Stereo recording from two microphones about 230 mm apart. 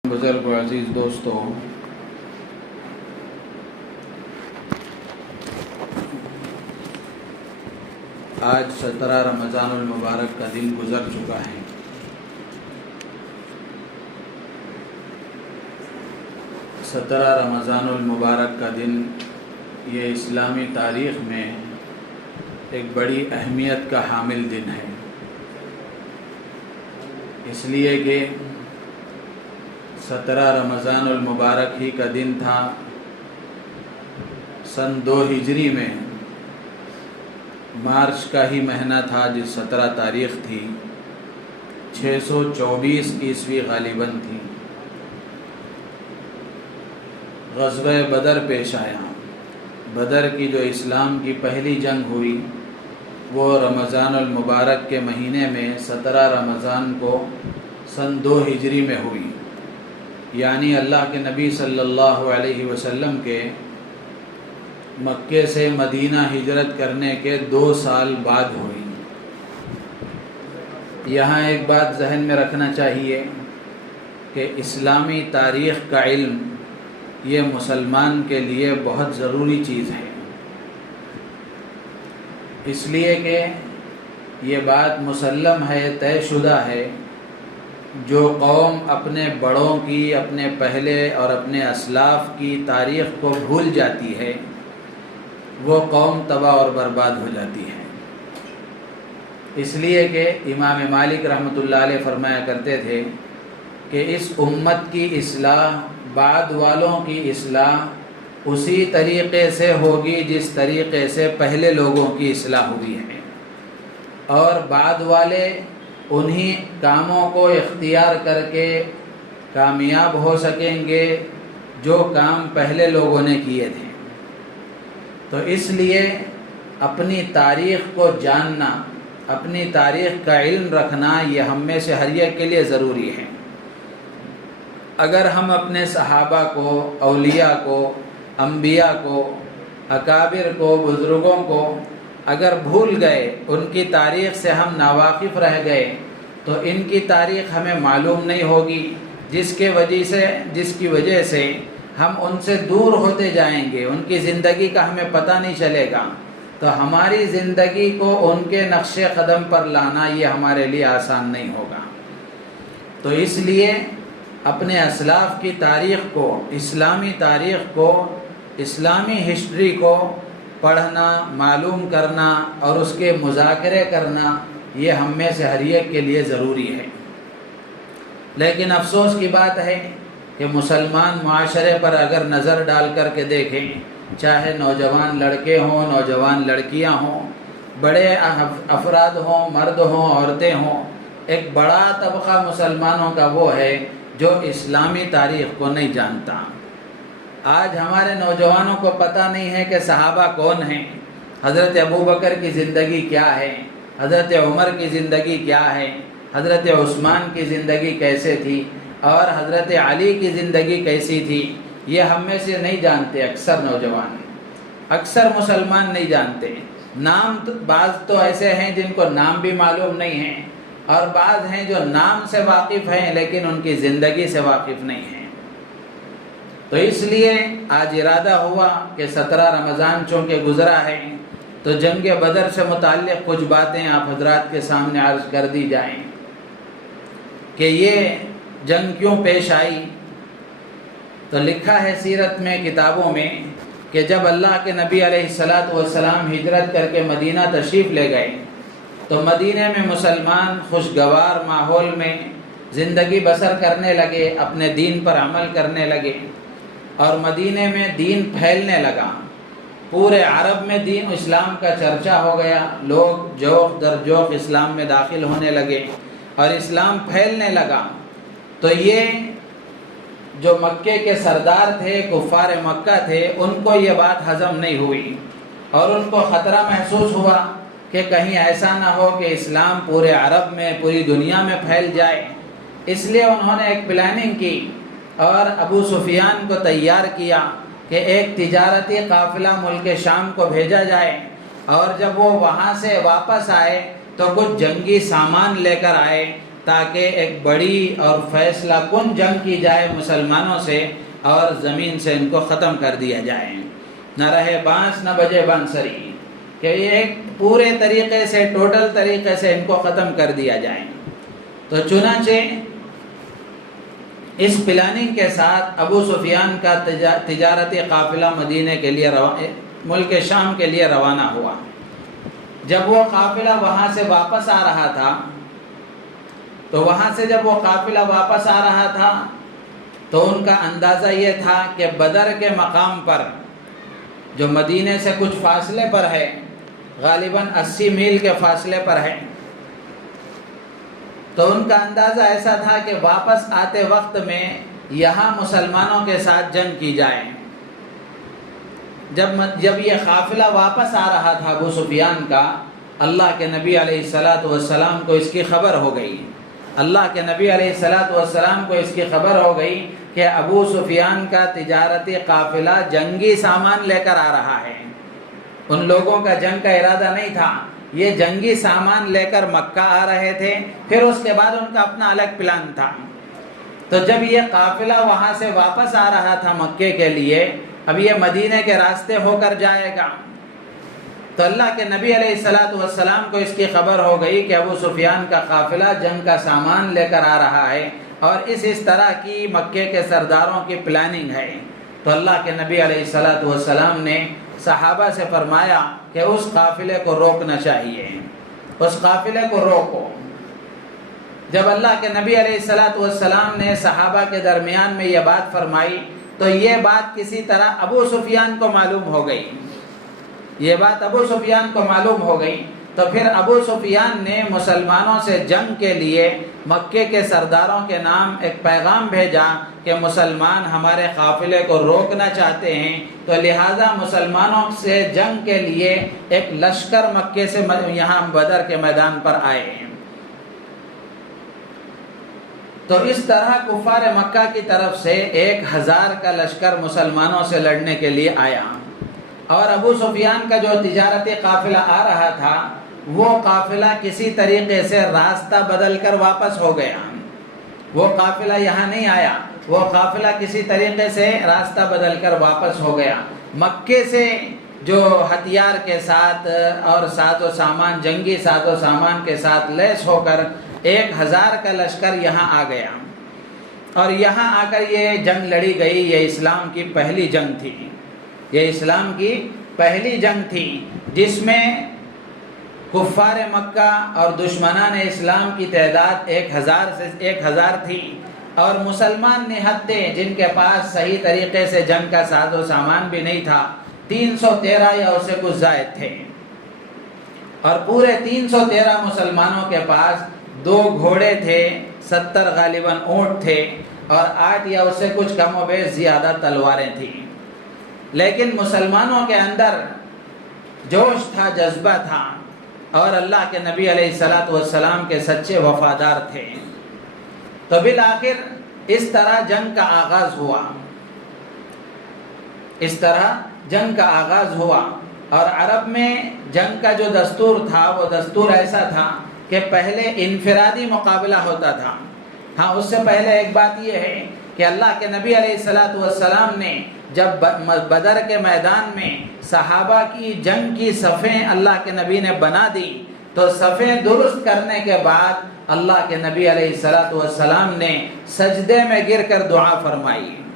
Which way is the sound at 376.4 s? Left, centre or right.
Left.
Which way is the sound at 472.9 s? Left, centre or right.
Left.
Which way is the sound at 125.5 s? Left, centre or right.
Left.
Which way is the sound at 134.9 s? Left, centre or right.
Left.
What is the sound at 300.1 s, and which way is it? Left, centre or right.
Speech, left.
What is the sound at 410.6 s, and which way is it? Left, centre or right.
Speech, left.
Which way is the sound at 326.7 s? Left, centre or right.
Left.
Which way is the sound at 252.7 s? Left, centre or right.
Left.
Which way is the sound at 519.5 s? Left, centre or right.
Left.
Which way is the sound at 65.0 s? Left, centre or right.
Left.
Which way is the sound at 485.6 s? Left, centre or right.
Left.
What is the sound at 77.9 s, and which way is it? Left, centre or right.
Speech, left.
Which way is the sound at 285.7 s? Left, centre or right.
Left.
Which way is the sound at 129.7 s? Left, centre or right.
Left.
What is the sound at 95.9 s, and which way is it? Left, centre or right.
Speech, left.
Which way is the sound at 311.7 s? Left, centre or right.
Left.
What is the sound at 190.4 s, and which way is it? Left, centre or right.
Speech, left.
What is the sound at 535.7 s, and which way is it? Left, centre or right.
A woman's voice, left.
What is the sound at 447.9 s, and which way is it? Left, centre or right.
A man's voice, left.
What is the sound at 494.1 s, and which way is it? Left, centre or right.
Speech, left.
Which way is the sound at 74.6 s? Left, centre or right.
Left.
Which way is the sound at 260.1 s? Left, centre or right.
Left.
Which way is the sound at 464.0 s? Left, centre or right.
Left.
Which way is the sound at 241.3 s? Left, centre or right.
Left.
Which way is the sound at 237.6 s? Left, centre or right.
Left.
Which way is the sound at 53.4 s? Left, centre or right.
Left.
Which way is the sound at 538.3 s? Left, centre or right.
Left.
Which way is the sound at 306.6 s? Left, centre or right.
Left.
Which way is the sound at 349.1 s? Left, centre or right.
Left.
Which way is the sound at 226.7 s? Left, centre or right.
Left.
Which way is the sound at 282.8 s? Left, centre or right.
Left.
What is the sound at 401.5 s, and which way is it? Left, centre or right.
Speech, left.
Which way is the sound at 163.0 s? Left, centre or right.
Left.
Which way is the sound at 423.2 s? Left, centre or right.
Left.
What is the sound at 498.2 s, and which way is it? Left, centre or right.
Speech, left.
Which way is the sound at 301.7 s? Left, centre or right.
Left.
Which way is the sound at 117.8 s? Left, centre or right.
Left.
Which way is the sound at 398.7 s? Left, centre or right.
Left.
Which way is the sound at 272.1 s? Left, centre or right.
Left.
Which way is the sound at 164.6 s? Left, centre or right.
Left.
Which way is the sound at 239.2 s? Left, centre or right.
Left.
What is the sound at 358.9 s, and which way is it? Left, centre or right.
A man's voice, left.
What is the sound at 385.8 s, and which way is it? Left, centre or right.
Speech, left.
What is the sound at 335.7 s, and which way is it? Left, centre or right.
A man's voice, left.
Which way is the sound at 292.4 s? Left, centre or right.
Left.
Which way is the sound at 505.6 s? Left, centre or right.
Left.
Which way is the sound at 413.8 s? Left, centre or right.
Left.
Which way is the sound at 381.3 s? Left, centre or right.
Left.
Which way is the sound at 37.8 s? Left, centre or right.
Left.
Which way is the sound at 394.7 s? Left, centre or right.
Left.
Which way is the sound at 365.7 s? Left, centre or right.
Left.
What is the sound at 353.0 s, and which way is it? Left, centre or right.
A man's voice, left.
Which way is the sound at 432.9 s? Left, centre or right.
Left.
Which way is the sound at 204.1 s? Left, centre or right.
Left.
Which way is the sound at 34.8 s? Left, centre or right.
Left.